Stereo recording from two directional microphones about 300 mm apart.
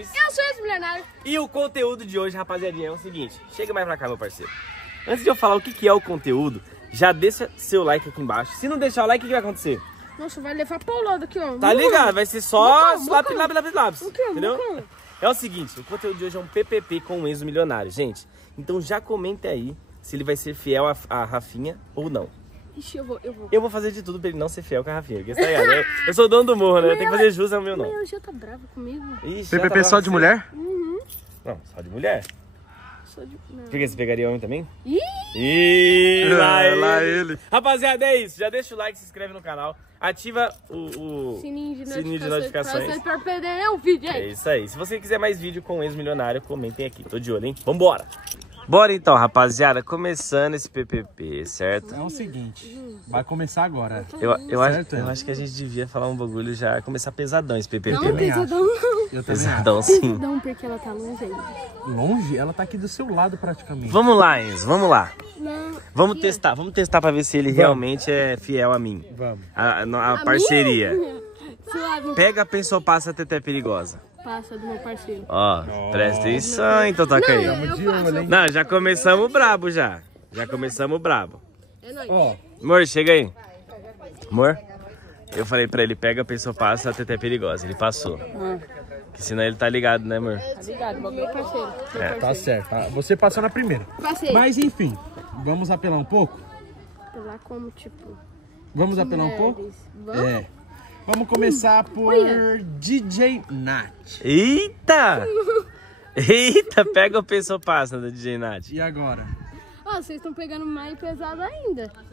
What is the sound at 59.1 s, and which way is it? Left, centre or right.
Speech, right.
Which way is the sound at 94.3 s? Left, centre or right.
Right.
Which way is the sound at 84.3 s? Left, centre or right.
Centre.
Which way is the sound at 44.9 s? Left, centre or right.
Centre.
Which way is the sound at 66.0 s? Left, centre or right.
Centre.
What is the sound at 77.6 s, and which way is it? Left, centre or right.
Speech, right.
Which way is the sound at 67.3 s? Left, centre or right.
Centre.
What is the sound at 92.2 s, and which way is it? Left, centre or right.
Speech, right.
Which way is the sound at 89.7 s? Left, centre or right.
Centre.